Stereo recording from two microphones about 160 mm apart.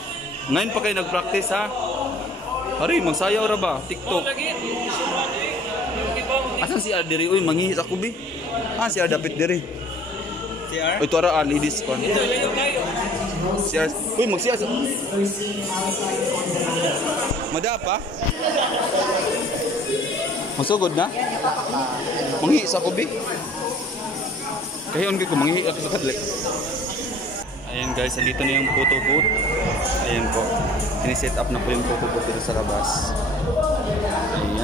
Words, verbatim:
Ngayon pa kayo nag-practice ha? Hari, magsayaw ra ba? TikTok. Asan si R diri? Uy, mangihis ako bi. Ah, si R dapat diri. Si R? Uy, ito ra, ladies kon. Ito, layo kayo. Si R. Uy, magsiyas. Mada pa? Masugod na? Mangihis ako bi. Kahiyon ko, mangihis ako sa kadli. Ayan guys, andito na yung photo booth. Ayan po. Tiniset up na po yung photo booth dito sa labas. Ayan.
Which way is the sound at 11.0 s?
5° left (ahead or behind).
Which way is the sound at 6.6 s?
30° left (ahead or behind).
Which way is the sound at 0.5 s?
Centre (ahead or behind).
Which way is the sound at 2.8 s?
Centre (ahead or behind).